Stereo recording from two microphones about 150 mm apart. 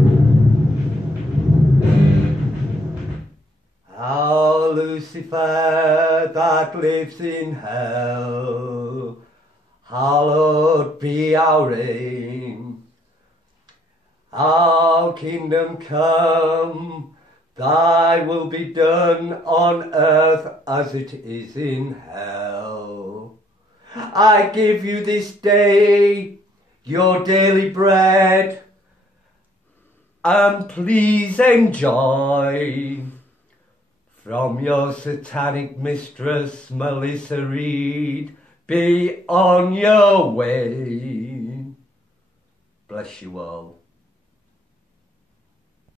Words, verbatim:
How Lucifer that lives in hell, hallowed be our reign. Our kingdom come, thy will be done on earth as it is in hell. I give you this day your daily bread, and please enjoy from your satanic mistress, Melissa Reed. Be on your way. Bless you all.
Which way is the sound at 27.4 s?
25° right (ahead or behind).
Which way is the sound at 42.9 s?
5° left (ahead or behind).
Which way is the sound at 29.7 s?
15° left (ahead or behind).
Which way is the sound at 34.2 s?
10° left (ahead or behind).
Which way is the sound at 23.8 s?
25° right (ahead or behind).